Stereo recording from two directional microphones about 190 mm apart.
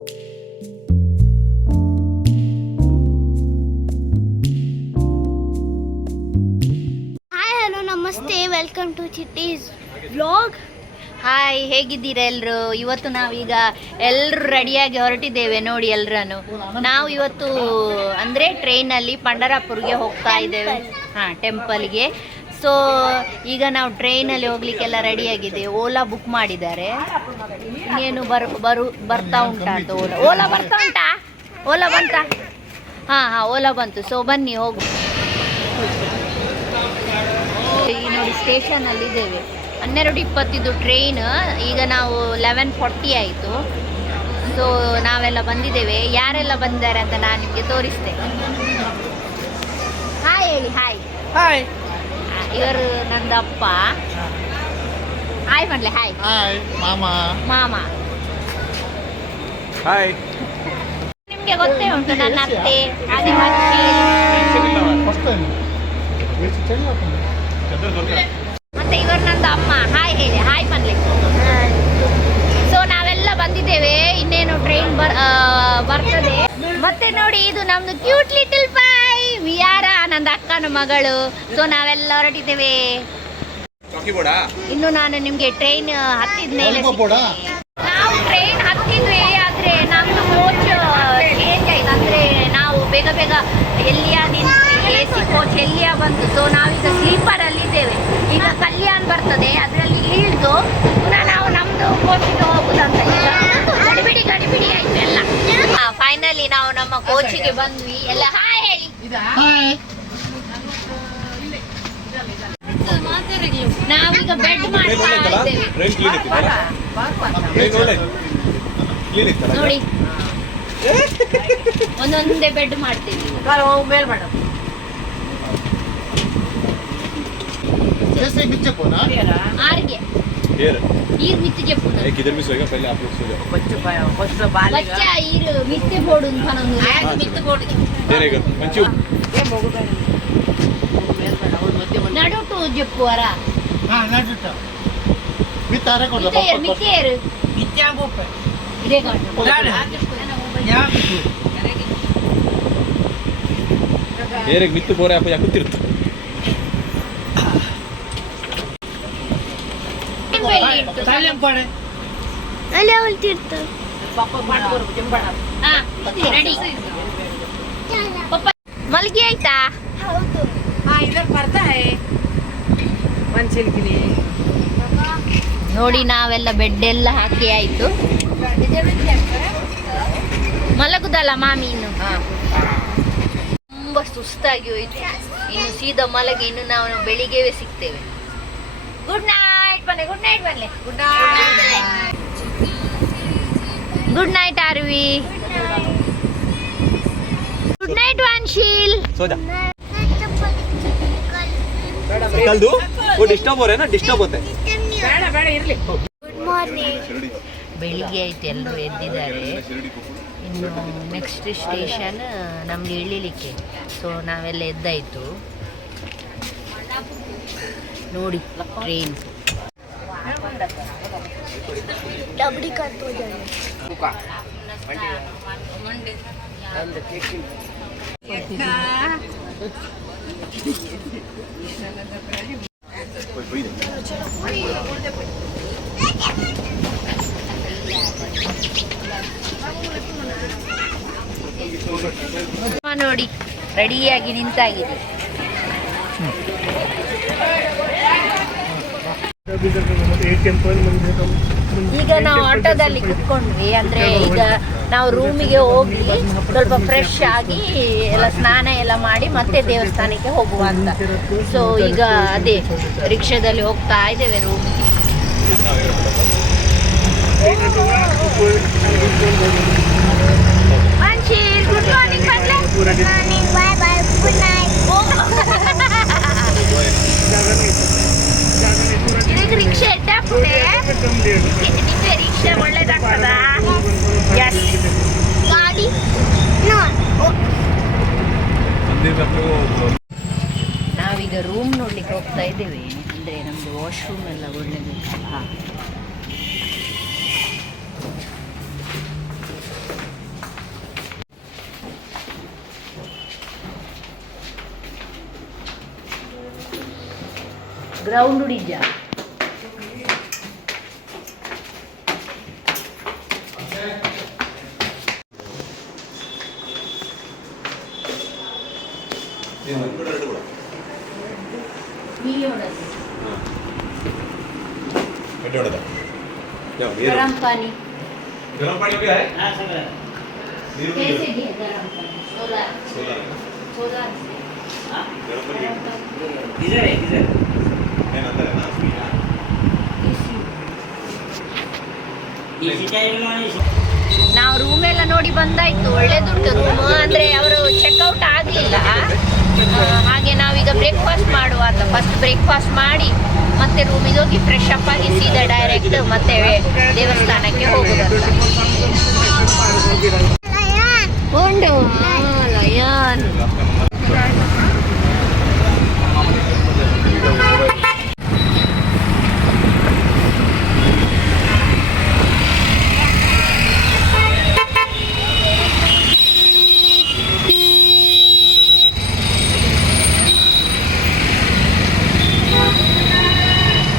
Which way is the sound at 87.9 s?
5° right (ahead or behind).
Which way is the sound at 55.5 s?
5° left (ahead or behind).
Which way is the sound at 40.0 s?
5° left (ahead or behind).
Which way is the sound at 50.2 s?
15° left (ahead or behind).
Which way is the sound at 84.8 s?
10° left (ahead or behind).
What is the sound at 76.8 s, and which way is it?
Speech, 15° left (ahead or behind).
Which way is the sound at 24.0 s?
5° right (ahead or behind).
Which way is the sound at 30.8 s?
Centre (ahead or behind).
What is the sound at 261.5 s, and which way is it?
Speech, 5° right (ahead or behind).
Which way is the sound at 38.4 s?
15° left (ahead or behind).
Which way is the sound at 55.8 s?
15° left (ahead or behind).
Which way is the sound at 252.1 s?
5° right (ahead or behind).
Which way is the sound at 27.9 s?
5° right (ahead or behind).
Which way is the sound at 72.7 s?
5° left (ahead or behind).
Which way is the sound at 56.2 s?
10° right (ahead or behind).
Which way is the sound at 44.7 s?
Centre (ahead or behind).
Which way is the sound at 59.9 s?
10° right (ahead or behind).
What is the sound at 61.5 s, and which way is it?
A woman's voice, 5° left (ahead or behind).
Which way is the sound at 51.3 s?
10° right (ahead or behind).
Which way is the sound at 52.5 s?
5° left (ahead or behind).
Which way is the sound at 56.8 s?
5° left (ahead or behind).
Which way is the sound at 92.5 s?
5° right (ahead or behind).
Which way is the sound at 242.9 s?
5° right (ahead or behind).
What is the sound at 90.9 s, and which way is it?
Vehicle, 10° right (ahead or behind).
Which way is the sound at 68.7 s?
5° left (ahead or behind).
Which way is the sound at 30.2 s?
15° left (ahead or behind).